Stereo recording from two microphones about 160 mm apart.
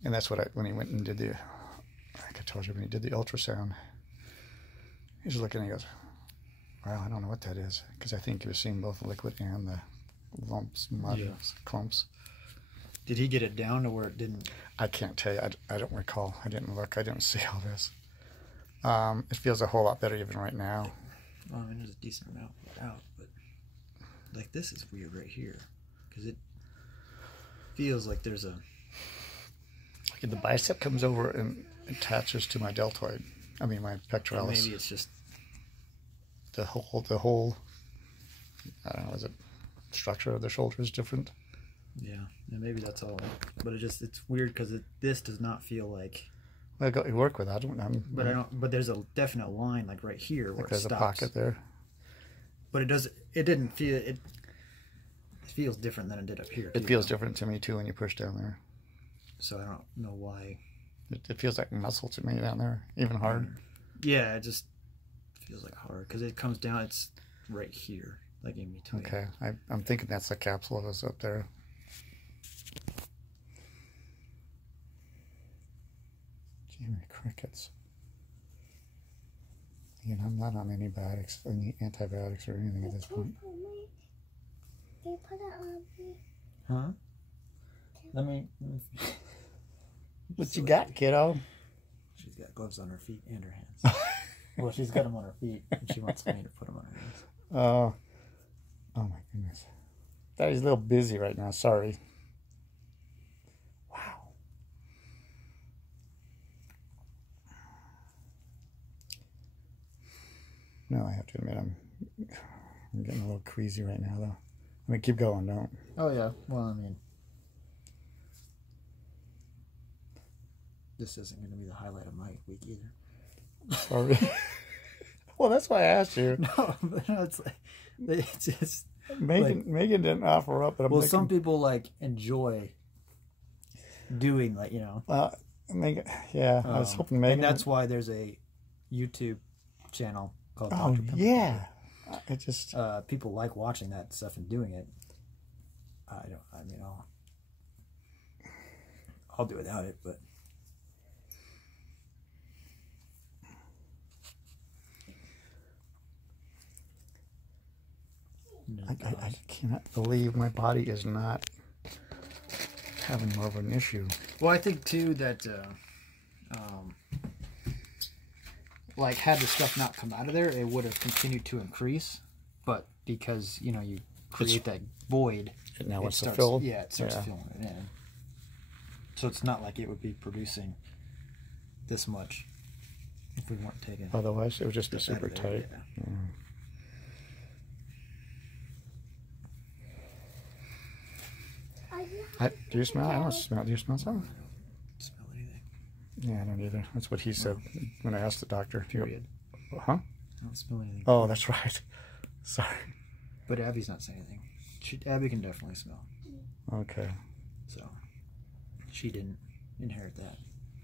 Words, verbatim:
And that's what I, when he went and did the, like I told you, when he did the ultrasound, he's looking and he goes, well, I don't know what that is. Because I think he was seeing both the liquid and the lumps, mud, yeah. clumps. Did he get it down to where it didn't? I can't tell you. I, I don't recall. I didn't look. I didn't see all this. Um, it feels a whole lot better even right now. Well, I mean, there's a decent amount out, but like this is weird right here because it feels like there's a. Like the bicep comes over and attaches to my deltoid. I mean, my pectoralis. Maybe it's just the whole the whole. I don't know. Is it structure of the shoulder is different? Yeah, yeah, maybe that's all. But it just it's weird because it, this does not feel like. Well, I got you work with. I don't know. But I don't. But there's a definite line like right here where like it there's stops. There's a pocket there. But it does. It didn't feel it. It feels different than it did up here. It too, feels though. different to me too when you push down there. So I don't know why. It, it feels like muscle to me down there, even hard. Yeah, it just feels like hard because it comes down. It's right here, like in between. Okay, I, I'm thinking that's the capsule that's up there. Jimmy crickets. You know, I'm not on antibiotics, any antibiotics or anything at this point. They put it on me. Huh? Let me. What you got, kiddo? She's got gloves on her feet and her hands. Well, she's got them on her feet, and she wants me to put them on her hands. Oh, oh my goodness! Daddy's a little busy right now. Sorry. Wow. No, I have to admit I'm, I'm getting a little queasy right now, though. I mean, keep going, don't. Oh yeah. Well, I mean. This isn't going to be the highlight of my week either. Sorry. Well, that's why I asked you. No, but it's like it's just Megan. Like, Megan didn't offer up, but I'm well, thinking, some people like enjoy doing like you know. Well, Megan, yeah, um, I was hoping Megan. And that's why there's a YouTube channel called. Oh Doctor yeah, it just uh, people like watching that stuff and doing it. I don't. I mean, I'll I'll do without it, but. I, I, I cannot believe my body is not having more of an issue. Well, I think too that uh, um, like had the stuff not come out of there, it would have continued to increase. But because you know you create it's, that void, and now it it's starts, filled. Yeah, it starts yeah. filling it in. So it's not like it would be producing this much if we weren't taking. Otherwise, it would just be super tight. Yeah. Yeah. I, do you smell? I don't smell. Do you smell something? I don't smell anything. Yeah, I don't either. That's what he said no. when I asked the doctor. Period. You go, huh? I don't smell anything. Oh, that's right. Sorry. But Abby's not saying anything. She, Abby can definitely smell. Okay. So, she didn't inherit that.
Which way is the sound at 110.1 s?
35° left (ahead or behind).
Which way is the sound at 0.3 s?
25° left (ahead or behind).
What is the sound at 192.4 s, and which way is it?
Speech, 30° left (ahead or behind).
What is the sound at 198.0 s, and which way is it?
Speech, 20° left (ahead or behind).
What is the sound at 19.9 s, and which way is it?
Speech, 30° left (ahead or behind).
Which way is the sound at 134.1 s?
40° left (ahead or behind).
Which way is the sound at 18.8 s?
30° left (ahead or behind).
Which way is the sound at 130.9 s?
40° left (ahead or behind).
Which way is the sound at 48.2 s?
55° left (ahead or behind).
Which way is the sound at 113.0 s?
30° left (ahead or behind).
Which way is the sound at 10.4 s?
10° right (ahead or behind).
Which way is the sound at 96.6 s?
40° left (ahead or behind).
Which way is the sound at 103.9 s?
15° left (ahead or behind).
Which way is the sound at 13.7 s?
50° left (ahead or behind).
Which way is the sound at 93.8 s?
15° left (ahead or behind).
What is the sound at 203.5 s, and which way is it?
Speech, 45° left (ahead or behind).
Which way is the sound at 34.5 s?
65° left (ahead or behind).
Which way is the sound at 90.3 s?
20° left (ahead or behind).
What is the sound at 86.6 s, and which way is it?
Speech, 40° left (ahead or behind).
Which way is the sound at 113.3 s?
15° left (ahead or behind).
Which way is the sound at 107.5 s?
15° left (ahead or behind).